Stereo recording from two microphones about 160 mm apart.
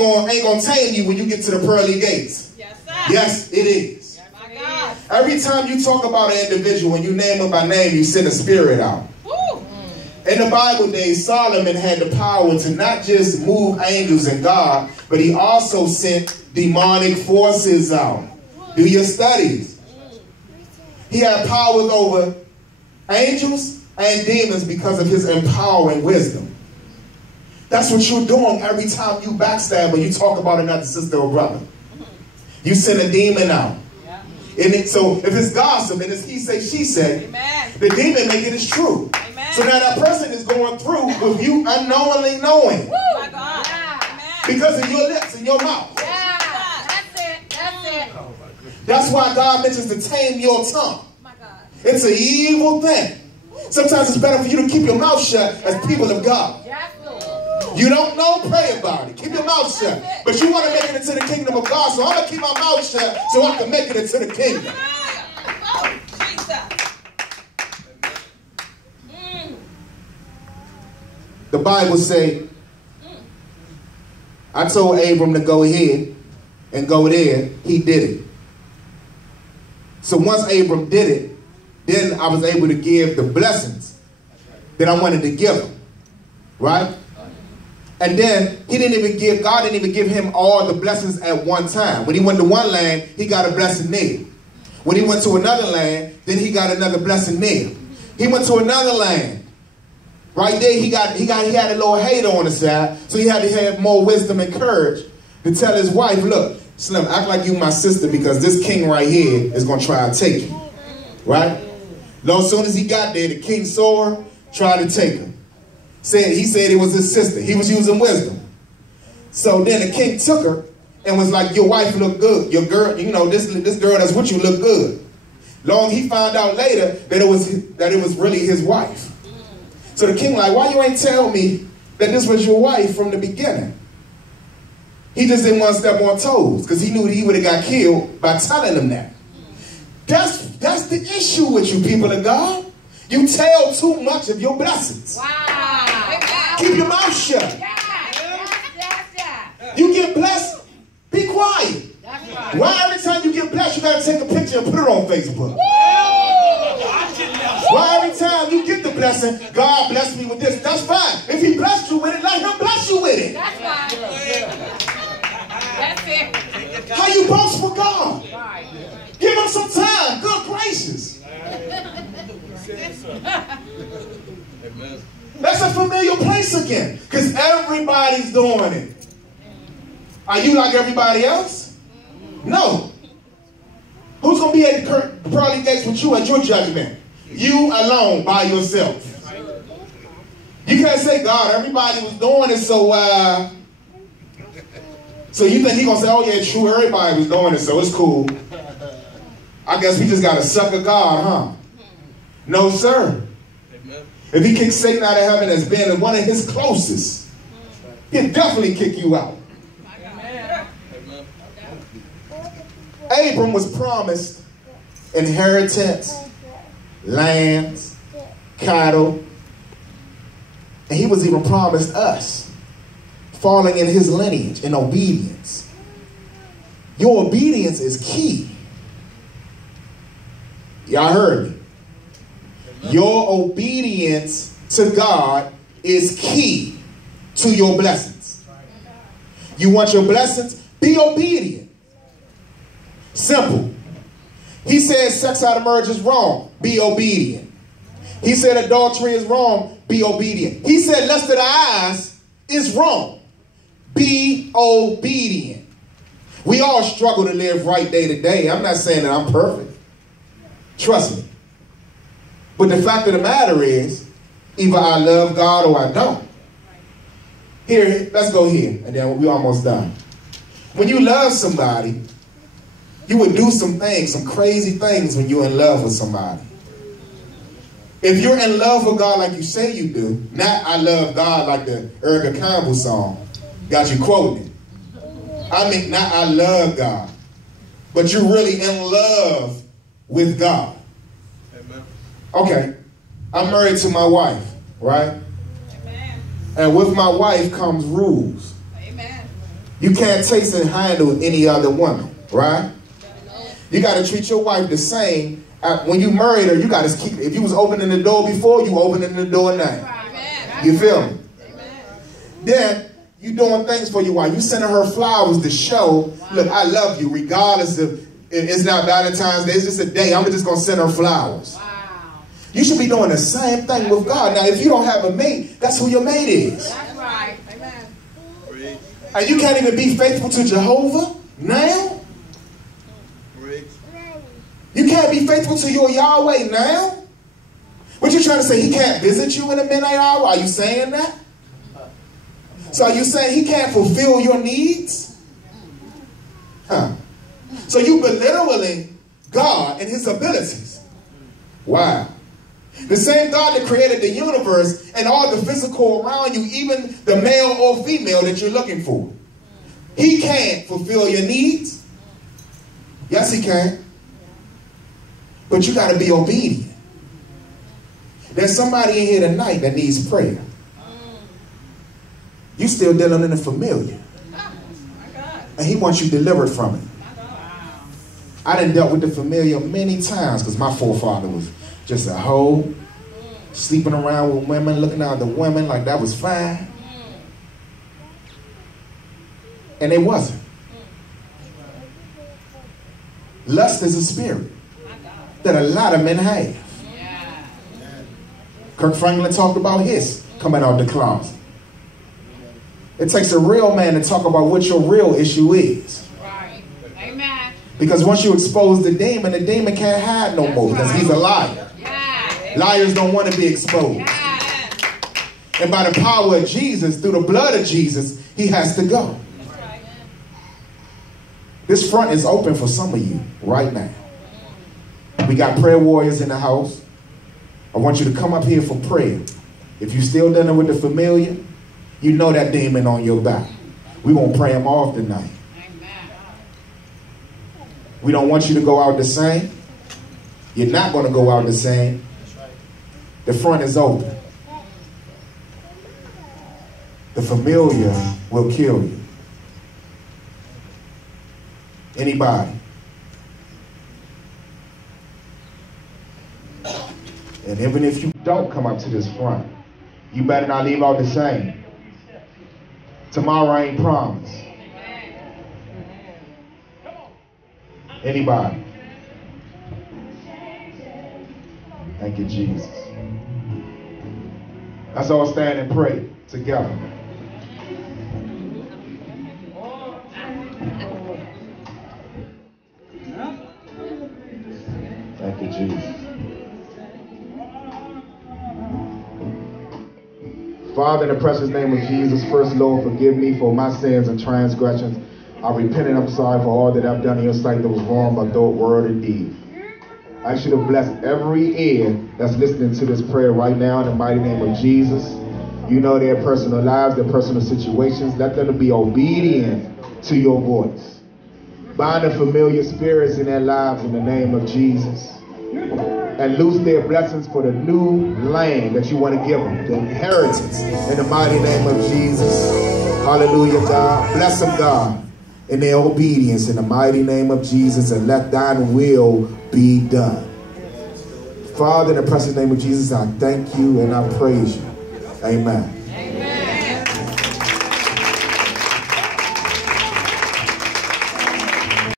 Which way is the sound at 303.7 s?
35° left (ahead or behind).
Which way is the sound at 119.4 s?
50° left (ahead or behind).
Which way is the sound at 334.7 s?
70° left (ahead or behind).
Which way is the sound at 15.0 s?
65° left (ahead or behind).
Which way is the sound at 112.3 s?
45° left (ahead or behind).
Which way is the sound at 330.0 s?
60° left (ahead or behind).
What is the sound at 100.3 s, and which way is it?
A man's voice, 30° left (ahead or behind).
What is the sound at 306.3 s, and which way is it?
A man's voice, 25° left (ahead or behind).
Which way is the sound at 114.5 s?
55° left (ahead or behind).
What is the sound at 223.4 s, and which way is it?
A man's voice, 30° left (ahead or behind).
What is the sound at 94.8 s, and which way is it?
A man's voice, 25° left (ahead or behind).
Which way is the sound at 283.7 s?
65° left (ahead or behind).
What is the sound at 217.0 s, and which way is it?
A man's voice, 30° left (ahead or behind).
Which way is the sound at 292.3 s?
65° left (ahead or behind).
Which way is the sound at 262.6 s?
30° left (ahead or behind).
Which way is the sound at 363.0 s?
65° left (ahead or behind).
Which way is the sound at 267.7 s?
60° left (ahead or behind).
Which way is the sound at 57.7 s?
65° left (ahead or behind).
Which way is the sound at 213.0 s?
25° left (ahead or behind).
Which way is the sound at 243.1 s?
30° left (ahead or behind).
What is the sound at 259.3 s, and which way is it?
Speech, 30° left (ahead or behind).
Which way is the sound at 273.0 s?
70° left (ahead or behind).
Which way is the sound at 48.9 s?
70° left (ahead or behind).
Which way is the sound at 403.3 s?
30° left (ahead or behind).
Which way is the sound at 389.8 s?
30° left (ahead or behind).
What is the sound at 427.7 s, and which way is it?
A man's voice, 25° left (ahead or behind).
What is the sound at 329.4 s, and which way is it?
A man's voice, 55° left (ahead or behind).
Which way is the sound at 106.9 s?
40° left (ahead or behind).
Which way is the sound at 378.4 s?
25° left (ahead or behind).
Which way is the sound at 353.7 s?
65° left (ahead or behind).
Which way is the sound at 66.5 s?
70° right (ahead or behind).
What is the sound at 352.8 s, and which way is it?
A woman's voice, 65° left (ahead or behind).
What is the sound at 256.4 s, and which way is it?
A man's voice, 30° left (ahead or behind).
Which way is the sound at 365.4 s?
70° left (ahead or behind).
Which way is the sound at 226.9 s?
30° left (ahead or behind).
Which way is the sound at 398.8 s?
30° left (ahead or behind).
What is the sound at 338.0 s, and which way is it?
A woman's voice, 70° left (ahead or behind).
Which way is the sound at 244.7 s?
30° left (ahead or behind).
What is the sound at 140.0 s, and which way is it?
Speech, 70° left (ahead or behind).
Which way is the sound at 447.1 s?
20° left (ahead or behind).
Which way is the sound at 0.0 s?
60° left (ahead or behind).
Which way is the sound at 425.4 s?
30° left (ahead or behind).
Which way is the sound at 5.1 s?
70° left (ahead or behind).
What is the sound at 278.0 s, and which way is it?
A man's voice, 65° left (ahead or behind).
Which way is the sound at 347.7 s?
70° left (ahead or behind).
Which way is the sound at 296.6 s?
40° left (ahead or behind).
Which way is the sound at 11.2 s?
65° left (ahead or behind).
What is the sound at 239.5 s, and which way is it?
Speech, 30° left (ahead or behind).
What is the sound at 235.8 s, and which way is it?
Speech, 30° left (ahead or behind).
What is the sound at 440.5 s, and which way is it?
A man's voice, 25° left (ahead or behind).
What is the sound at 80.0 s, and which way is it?
A man's voice, 25° left (ahead or behind).